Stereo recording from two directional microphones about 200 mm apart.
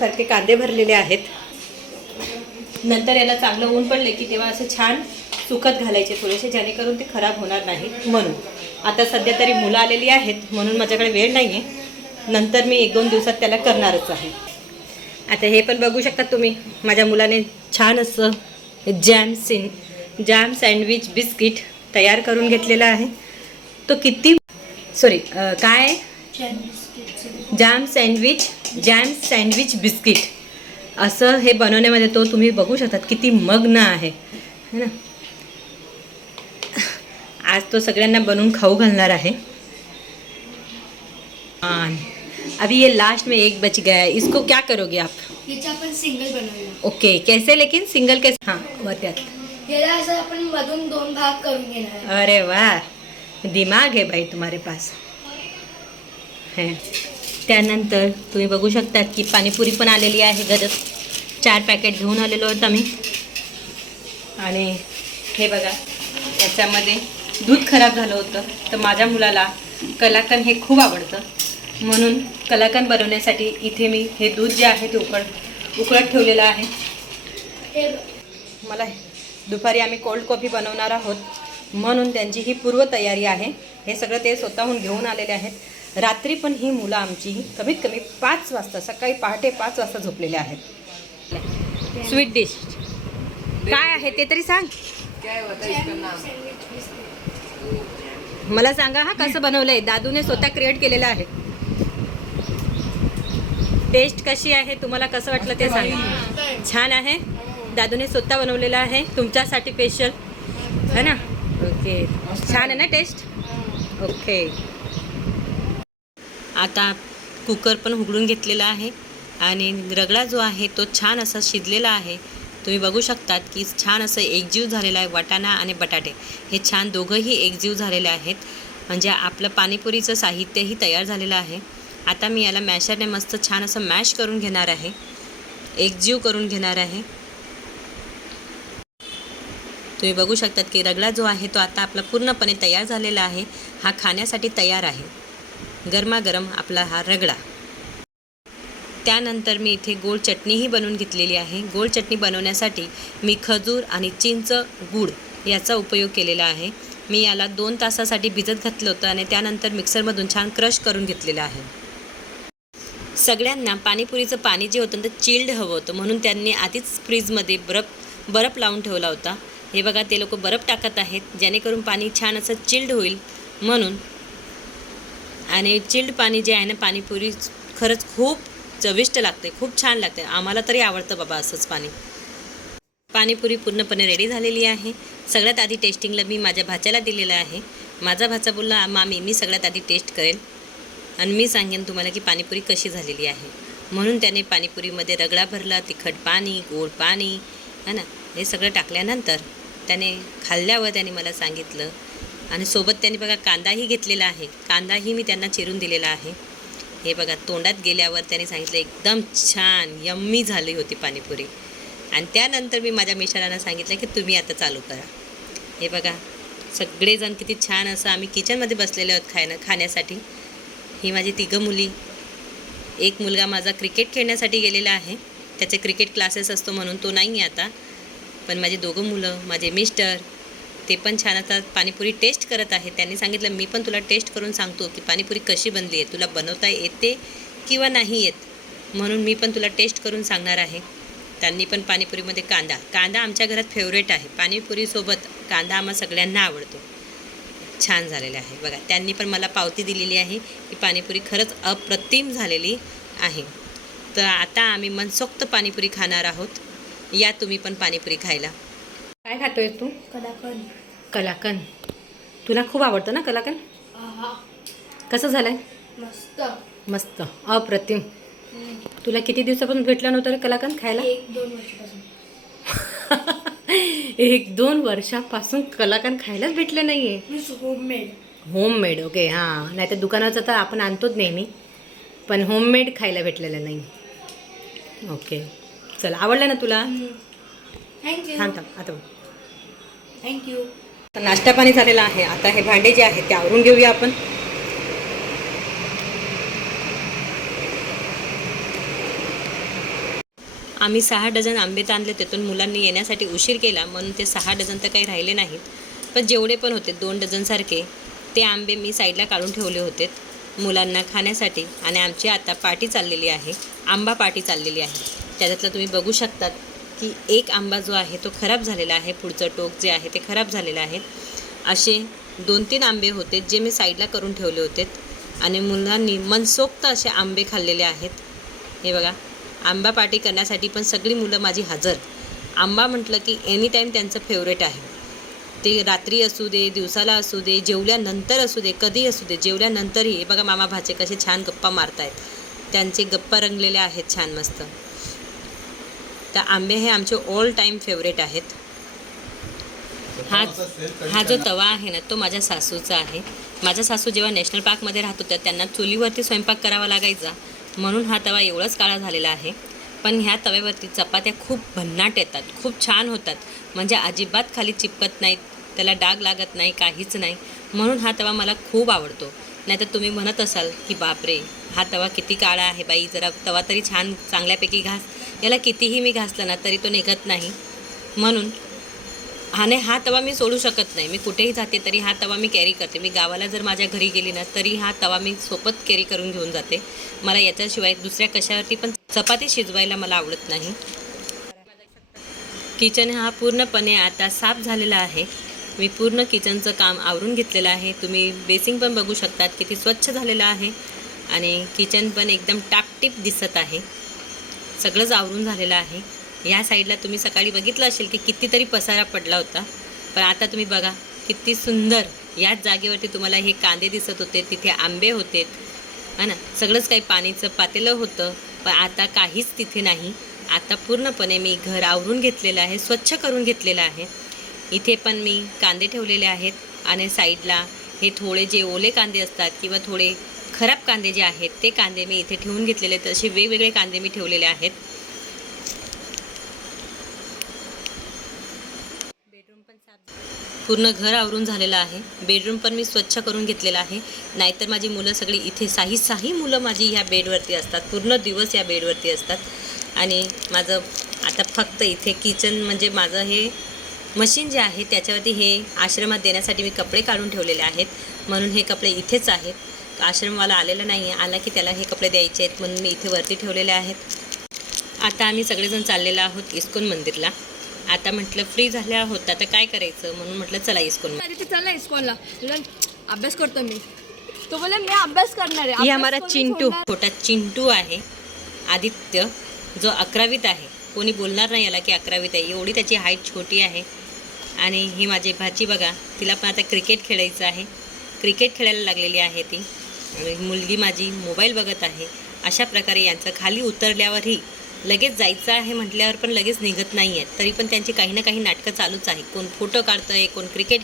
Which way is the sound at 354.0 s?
30° left (ahead or behind).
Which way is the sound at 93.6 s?
10° left (ahead or behind).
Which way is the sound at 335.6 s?
5° left (ahead or behind).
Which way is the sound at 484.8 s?
35° left (ahead or behind).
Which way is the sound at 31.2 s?
10° left (ahead or behind).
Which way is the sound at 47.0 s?
20° left (ahead or behind).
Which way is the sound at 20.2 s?
5° left (ahead or behind).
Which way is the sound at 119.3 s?
5° left (ahead or behind).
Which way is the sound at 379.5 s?
30° left (ahead or behind).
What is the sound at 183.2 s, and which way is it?
Speech, 10° left (ahead or behind).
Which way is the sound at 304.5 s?
5° left (ahead or behind).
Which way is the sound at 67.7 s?
5° right (ahead or behind).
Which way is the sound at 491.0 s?
35° left (ahead or behind).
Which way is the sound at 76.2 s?
15° right (ahead or behind).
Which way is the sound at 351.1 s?
30° left (ahead or behind).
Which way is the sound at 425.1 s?
10° right (ahead or behind).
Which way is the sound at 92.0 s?
5° left (ahead or behind).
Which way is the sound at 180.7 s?
35° left (ahead or behind).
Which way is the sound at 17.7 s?
25° left (ahead or behind).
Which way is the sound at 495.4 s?
10° left (ahead or behind).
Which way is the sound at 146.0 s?
10° left (ahead or behind).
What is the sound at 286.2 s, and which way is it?
A woman's voice, 10° left (ahead or behind).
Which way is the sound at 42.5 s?
10° left (ahead or behind).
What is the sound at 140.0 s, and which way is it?
Speech, 15° left (ahead or behind).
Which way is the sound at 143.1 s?
10° left (ahead or behind).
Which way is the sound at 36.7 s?
15° left (ahead or behind).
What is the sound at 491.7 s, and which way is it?
Speech, 5° left (ahead or behind).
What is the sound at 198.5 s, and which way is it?
Speech, 5° left (ahead or behind).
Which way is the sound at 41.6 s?
5° left (ahead or behind).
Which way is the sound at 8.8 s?
10° right (ahead or behind).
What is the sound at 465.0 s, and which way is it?
A woman's voice, centre (ahead or behind).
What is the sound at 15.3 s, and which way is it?
A woman's voice, 10° left (ahead or behind).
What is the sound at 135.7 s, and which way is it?
Speech, centre (ahead or behind).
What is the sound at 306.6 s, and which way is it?
A woman's voice, 30° left (ahead or behind).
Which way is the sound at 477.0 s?
30° left (ahead or behind).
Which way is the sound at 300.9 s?
30° left (ahead or behind).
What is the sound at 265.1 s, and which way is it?
A woman's voice, 10° left (ahead or behind).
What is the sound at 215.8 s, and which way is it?
A woman's voice, 5° left (ahead or behind).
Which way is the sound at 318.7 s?
30° left (ahead or behind).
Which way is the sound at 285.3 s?
10° left (ahead or behind).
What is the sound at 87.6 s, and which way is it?
A woman's voice, centre (ahead or behind).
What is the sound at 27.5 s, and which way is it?
Speech, 15° left (ahead or behind).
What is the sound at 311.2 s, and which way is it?
Speech, 10° left (ahead or behind).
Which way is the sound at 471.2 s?
50° left (ahead or behind).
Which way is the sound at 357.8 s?
30° left (ahead or behind).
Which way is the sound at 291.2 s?
Centre (ahead or behind).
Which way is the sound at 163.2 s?
30° left (ahead or behind).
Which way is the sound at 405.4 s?
10° right (ahead or behind).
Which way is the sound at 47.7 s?
20° left (ahead or behind).